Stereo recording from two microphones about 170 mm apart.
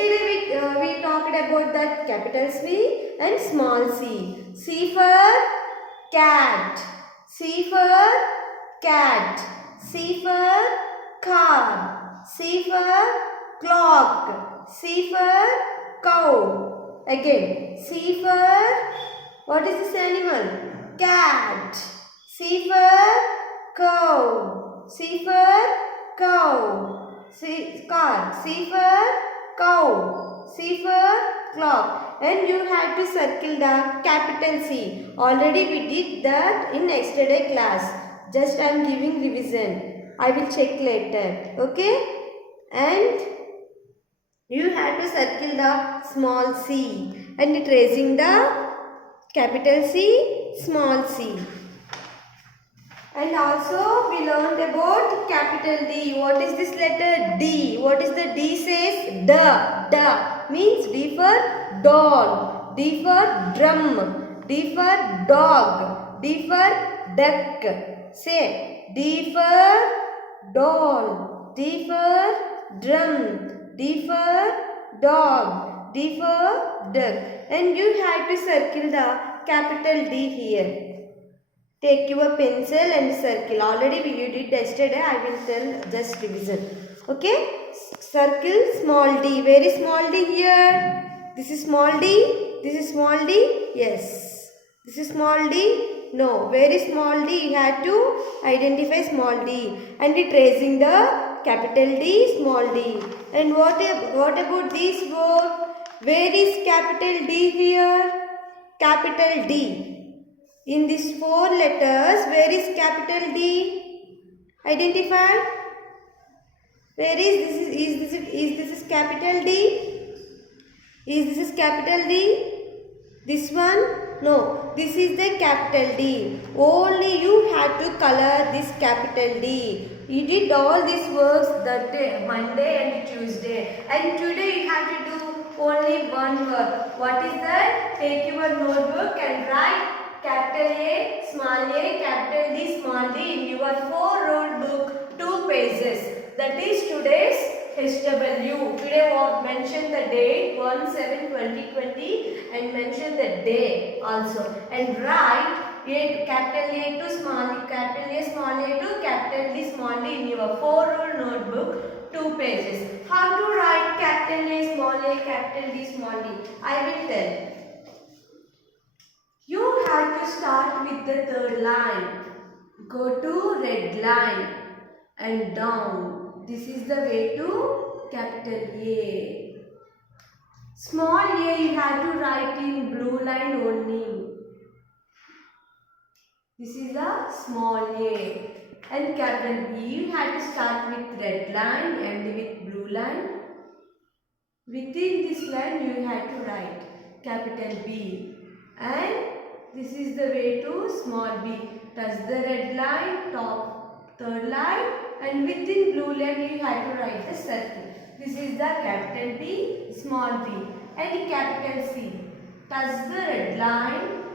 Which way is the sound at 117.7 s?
40° left (ahead or behind).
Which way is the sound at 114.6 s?
40° left (ahead or behind).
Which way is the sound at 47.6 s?
55° left (ahead or behind).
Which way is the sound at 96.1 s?
45° left (ahead or behind).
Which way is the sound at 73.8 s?
35° left (ahead or behind).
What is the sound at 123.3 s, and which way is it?
A woman's voice, 40° left (ahead or behind).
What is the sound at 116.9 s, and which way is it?
A woman's voice, 40° left (ahead or behind).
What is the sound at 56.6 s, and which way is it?
A woman's voice, 40° left (ahead or behind).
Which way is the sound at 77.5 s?
35° left (ahead or behind).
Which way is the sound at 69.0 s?
30° left (ahead or behind).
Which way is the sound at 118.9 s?
40° left (ahead or behind).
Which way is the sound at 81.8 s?
40° left (ahead or behind).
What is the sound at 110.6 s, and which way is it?
A woman's voice, 45° left (ahead or behind).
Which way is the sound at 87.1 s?
35° left (ahead or behind).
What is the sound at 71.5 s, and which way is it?
A woman's voice, 30° left (ahead or behind).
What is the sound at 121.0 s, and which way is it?
A woman's voice, 40° left (ahead or behind).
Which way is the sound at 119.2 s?
40° left (ahead or behind).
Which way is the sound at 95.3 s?
45° left (ahead or behind).